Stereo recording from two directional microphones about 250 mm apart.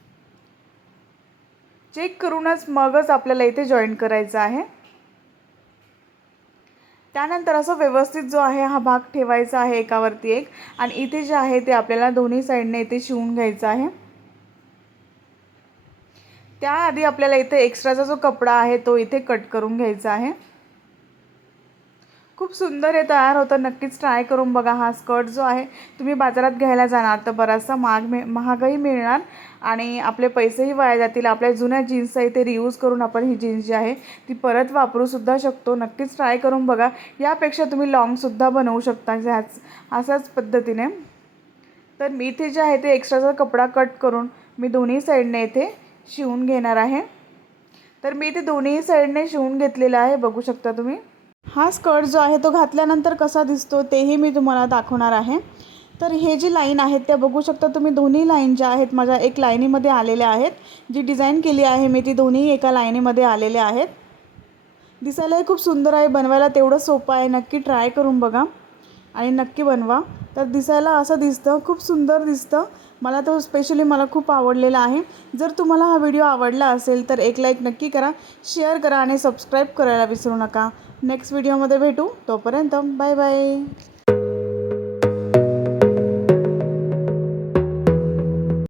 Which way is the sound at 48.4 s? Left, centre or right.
Centre.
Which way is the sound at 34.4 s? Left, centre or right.
Centre.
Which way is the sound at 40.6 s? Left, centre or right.
Centre.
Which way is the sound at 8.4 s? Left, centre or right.
Centre.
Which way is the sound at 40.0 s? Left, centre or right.
Centre.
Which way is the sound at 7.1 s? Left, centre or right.
Centre.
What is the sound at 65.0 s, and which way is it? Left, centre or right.
A woman's voice, right.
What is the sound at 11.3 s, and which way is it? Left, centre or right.
A woman's voice, centre.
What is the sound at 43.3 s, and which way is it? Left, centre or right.
A woman's voice, centre.